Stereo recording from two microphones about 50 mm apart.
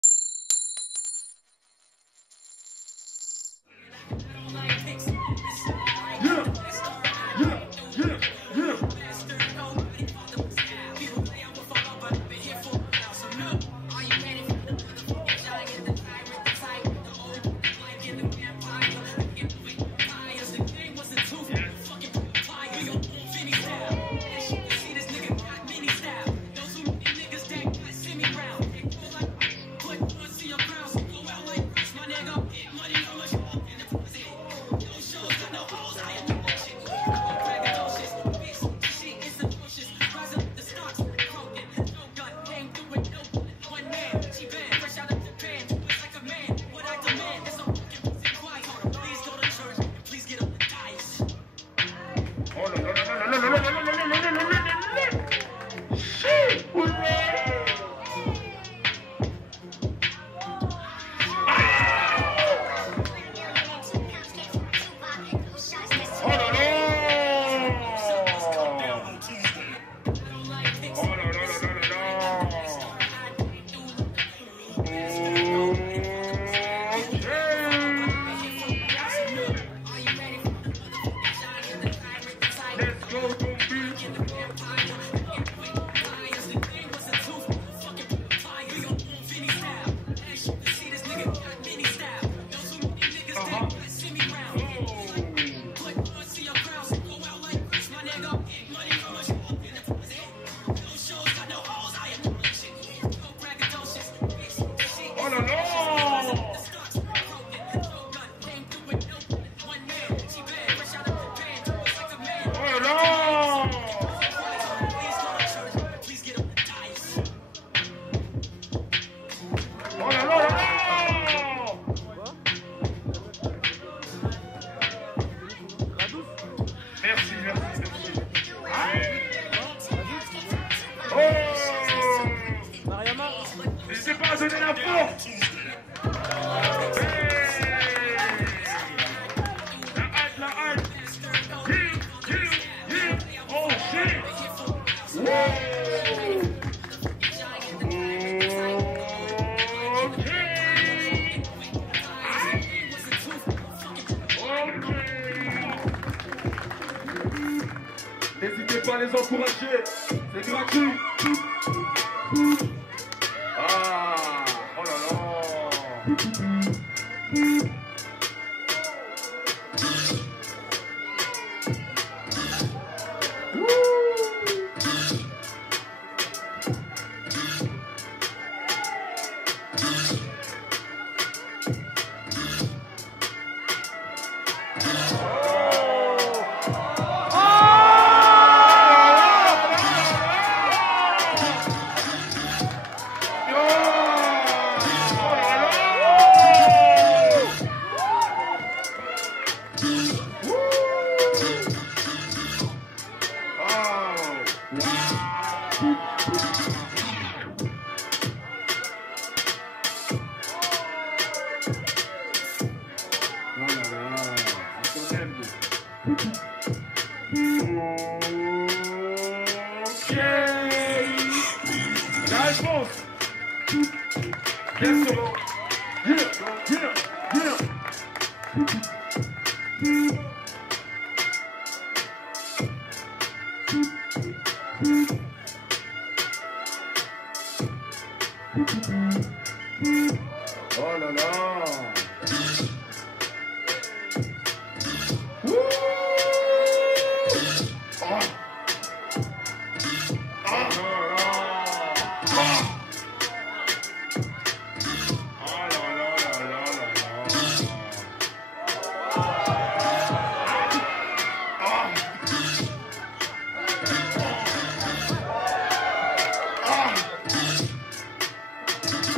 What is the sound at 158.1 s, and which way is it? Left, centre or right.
Music, left.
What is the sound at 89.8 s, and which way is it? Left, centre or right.
Music, left.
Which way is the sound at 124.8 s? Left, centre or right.
Left.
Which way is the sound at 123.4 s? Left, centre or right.
Left.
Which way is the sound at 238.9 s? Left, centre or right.
Left.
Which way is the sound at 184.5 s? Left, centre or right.
Left.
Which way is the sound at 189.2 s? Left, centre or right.
Left.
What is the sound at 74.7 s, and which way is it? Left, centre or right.
Music, left.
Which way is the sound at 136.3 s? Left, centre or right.
Left.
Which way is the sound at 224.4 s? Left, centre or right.
Left.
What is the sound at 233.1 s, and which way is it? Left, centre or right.
Music, left.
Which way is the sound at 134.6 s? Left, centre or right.
Left.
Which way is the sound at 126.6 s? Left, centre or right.
Left.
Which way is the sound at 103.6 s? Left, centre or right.
Left.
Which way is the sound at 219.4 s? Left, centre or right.
Left.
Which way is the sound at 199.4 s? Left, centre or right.
Left.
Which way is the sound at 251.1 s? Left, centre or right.
Left.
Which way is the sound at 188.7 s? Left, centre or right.
Right.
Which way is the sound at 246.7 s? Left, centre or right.
Left.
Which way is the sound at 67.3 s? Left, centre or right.
Left.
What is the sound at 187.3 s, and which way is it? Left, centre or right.
Music, right.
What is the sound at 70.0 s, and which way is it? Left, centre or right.
Music, left.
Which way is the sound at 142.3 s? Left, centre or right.
Left.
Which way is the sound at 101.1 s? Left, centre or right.
Left.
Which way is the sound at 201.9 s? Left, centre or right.
Left.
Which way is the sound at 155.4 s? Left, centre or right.
Left.